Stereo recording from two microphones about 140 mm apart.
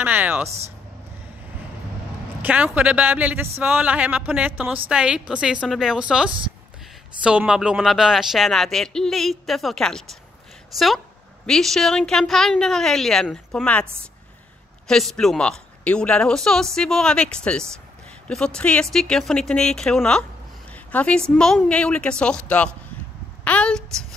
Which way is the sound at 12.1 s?
5° left (ahead or behind).